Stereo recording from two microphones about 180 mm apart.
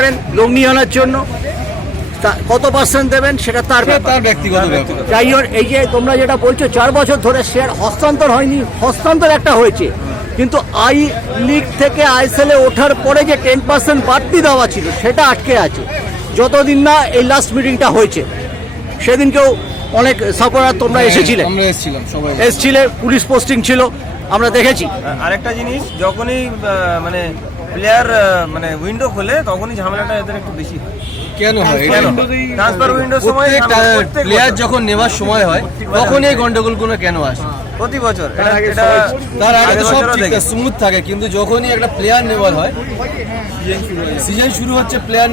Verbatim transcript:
লগ্নি আনার জন্য কত পার্সেন্ট দেবেন সেটা তার তার ব্যক্তিগত ব্যাপার। যাই হোক, এই যে তোমরা যেটা বলছো চার বছর ধরে শেয়ার হস্তান্তর হয়নি, হস্তান্তর একটা হয়েছে, কিন্তু আই লিগ থেকে আইএসএলে ওঠার পরে যে টেন পার্সেন্ট বাড়তি দেওয়া ছিল সেটা আটকে আছে যতদিন না এই লাস্ট মিটিংটা হয়েছে। সেদিনকেও অনেক সাপোর্টার তোমরা এসেছিলে, এসেছিলে, পুলিশ পোস্টিং ছিল, আমরা দেখেছি। আরেকটা জিনিস, যখনই মানে প্লেয়ার মানে উইন্ডো খোলে তখনই ঝামেলাটা এদের একটু বেশি হয়। কেন হয়? ট্রান্সফার উইন্ডোর সময় প্লেয়ার যখন নেওয়ার সময় হয় তখন এই গন্ডগোলগুলো কেন আসে প্রতি বছর? তার আগে তো সব ঠিক স্মুথ থাকে, কিন্তু যখনই একটা প্লেয়ার নেওয়ার হয়, সিজন শুরু হচ্ছে, প্লেয়ার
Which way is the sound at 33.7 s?
10° left (ahead or behind).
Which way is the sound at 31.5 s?
55° left (ahead or behind).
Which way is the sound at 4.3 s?
45° left (ahead or behind).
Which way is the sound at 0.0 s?
Centre (ahead or behind).